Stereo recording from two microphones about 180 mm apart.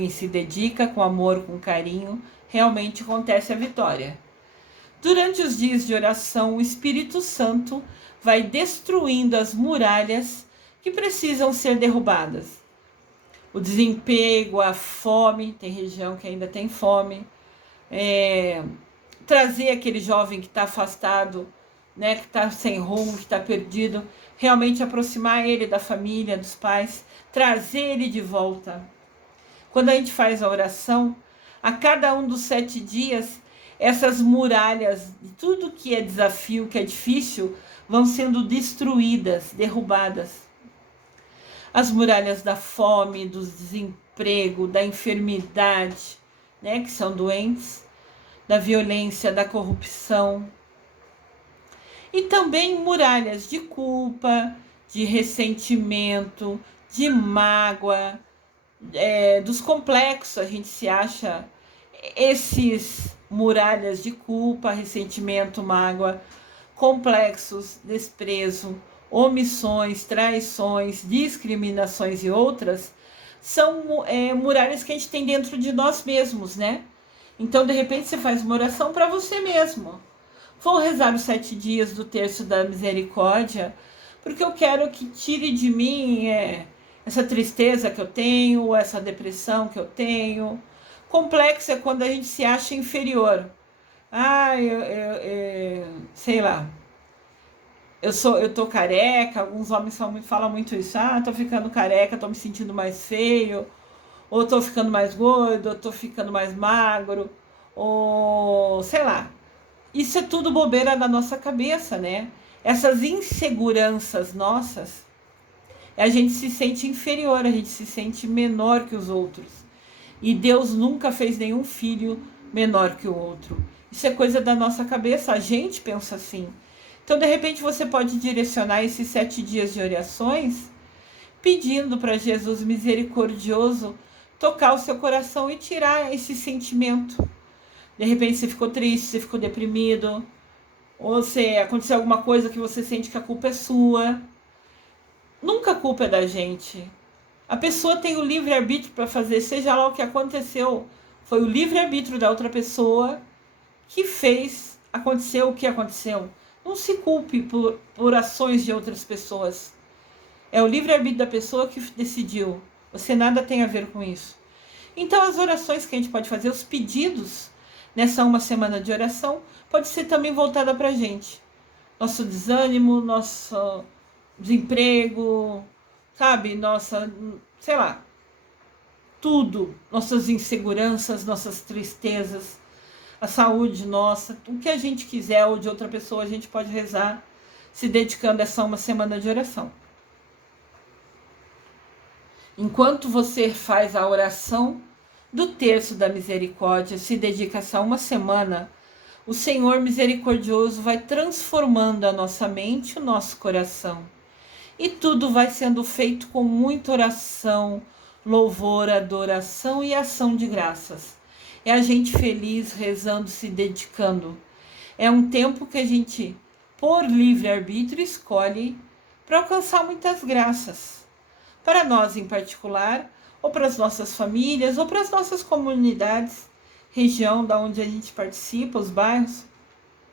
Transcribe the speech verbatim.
e se dedica com amor, com carinho, realmente acontece a vitória. Durante os dias de oração, o Espírito Santo vai destruindo as muralhas que precisam ser derrubadas. O desemprego, a fome, tem região que ainda tem fome, é, trazer aquele jovem que está afastado, né, que está sem rumo, que está perdido, realmente aproximar ele da família, dos pais, trazer ele de volta. Quando a gente faz a oração, a cada um dos sete dias, essas muralhas, tudo que é desafio, que é difícil, vão sendo destruídas, derrubadas. As muralhas da fome, do desemprego, da enfermidade, né, que são doentes, da violência, da corrupção. E também muralhas de culpa, de ressentimento, de mágoa, é, dos complexos. A gente se acha esses muralhas de culpa, ressentimento, mágoa, complexos, desprezo, omissões, traições, discriminações e outras, são é, muralhas que a gente tem dentro de nós mesmos, né? Então, de repente, você faz uma oração para você mesmo. Vou rezar os sete dias do Terço da Misericórdia, porque eu quero que tire de mim é, essa tristeza que eu tenho, essa depressão que eu tenho. Complexo é quando a gente se acha inferior. Ah, eu, eu, eu sei lá, eu sou, eu tô careca, alguns homens falam, falam muito isso. Ah, tô ficando careca, tô me sentindo mais feio, ou tô ficando mais gordo, ou tô ficando mais magro, ou sei lá. Isso é tudo bobeira da nossa cabeça, né? Essas inseguranças nossas, a gente se sente inferior, a gente se sente menor que os outros. E Deus nunca fez nenhum filho menor que o outro. Isso é coisa da nossa cabeça, a gente pensa assim. Então, de repente, você pode direcionar esses sete dias de orações pedindo para Jesus misericordioso tocar o seu coração e tirar esse sentimento. De repente, você ficou triste, você ficou deprimido, ou se aconteceu alguma coisa que você sente que a culpa é sua. Nunca a culpa é da gente. A pessoa tem o livre-arbítrio para fazer, seja lá o que aconteceu. Foi o livre-arbítrio da outra pessoa que fez acontecer o que aconteceu. Não se culpe por, por ações de outras pessoas. É o livre-arbítrio da pessoa que decidiu. Você nada tem a ver com isso. Então, as orações que a gente pode fazer, os pedidos nessa uma semana de oração, pode ser também voltada para a gente. Nosso desânimo, nosso desemprego, sabe? Nossa, sei lá, tudo. Nossas inseguranças, nossas tristezas, a saúde nossa, o que a gente quiser ou de outra pessoa, a gente pode rezar se dedicando a essa uma semana de oração. Enquanto você faz a oração do Terço da Misericórdia, se dedica a essa uma semana, o Senhor misericordioso vai transformando a nossa mente e o nosso coração. E tudo vai sendo feito com muita oração, louvor, adoração e ação de graças. É a gente feliz, rezando, se dedicando. É um tempo que a gente, por livre-arbítrio, escolhe para alcançar muitas graças. Para nós em particular, ou para as nossas famílias, ou para as nossas comunidades, região da onde a gente participa, os bairros.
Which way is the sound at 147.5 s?
40° right (ahead or behind).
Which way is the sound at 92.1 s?
40° right (ahead or behind).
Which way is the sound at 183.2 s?
40° right (ahead or behind).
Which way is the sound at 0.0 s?
40° right (ahead or behind).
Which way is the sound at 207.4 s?
40° right (ahead or behind).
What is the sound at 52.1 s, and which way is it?
Speech, 40° right (ahead or behind).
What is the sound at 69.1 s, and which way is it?
Speech, 45° right (ahead or behind).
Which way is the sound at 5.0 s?
40° right (ahead or behind).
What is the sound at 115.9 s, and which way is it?
Speech, 40° right (ahead or behind).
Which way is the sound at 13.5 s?
40° right (ahead or behind).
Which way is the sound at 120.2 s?
40° right (ahead or behind).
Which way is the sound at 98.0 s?
40° right (ahead or behind).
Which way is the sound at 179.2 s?
40° right (ahead or behind).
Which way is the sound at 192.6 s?
30° right (ahead or behind).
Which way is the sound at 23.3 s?
35° right (ahead or behind).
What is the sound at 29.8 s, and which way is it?
A woman's voice, 45° right (ahead or behind).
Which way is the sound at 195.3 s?
45° right (ahead or behind).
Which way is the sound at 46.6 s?
40° right (ahead or behind).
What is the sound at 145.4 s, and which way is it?
A woman's voice, 35° right (ahead or behind).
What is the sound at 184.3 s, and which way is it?
Speech, 45° right (ahead or behind).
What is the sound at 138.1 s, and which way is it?
A woman's voice, 40° right (ahead or behind).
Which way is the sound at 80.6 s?
25° right (ahead or behind).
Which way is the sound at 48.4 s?
40° right (ahead or behind).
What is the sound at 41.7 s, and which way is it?
Speech, 40° right (ahead or behind).